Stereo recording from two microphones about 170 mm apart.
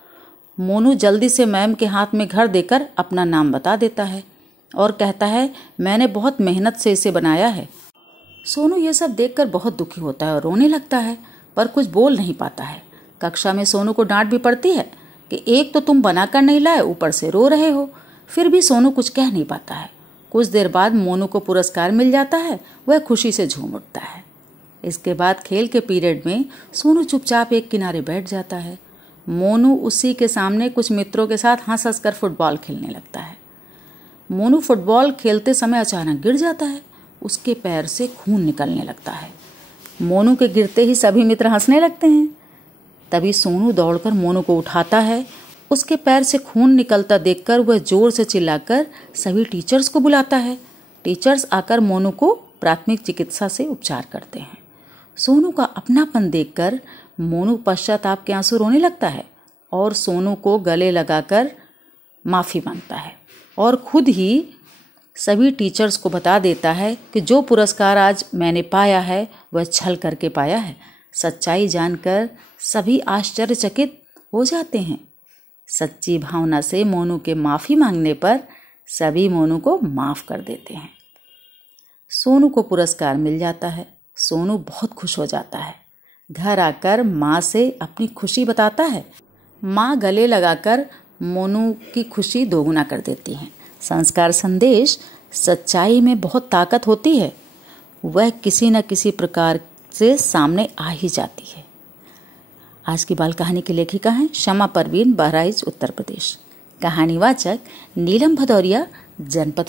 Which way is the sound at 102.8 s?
10° right (ahead or behind).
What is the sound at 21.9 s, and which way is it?
Speech, 10° right (ahead or behind).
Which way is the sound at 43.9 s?
15° right (ahead or behind).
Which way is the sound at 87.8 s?
15° right (ahead or behind).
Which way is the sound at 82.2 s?
15° right (ahead or behind).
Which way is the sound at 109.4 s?
25° right (ahead or behind).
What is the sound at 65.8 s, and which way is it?
A woman's voice, centre (ahead or behind).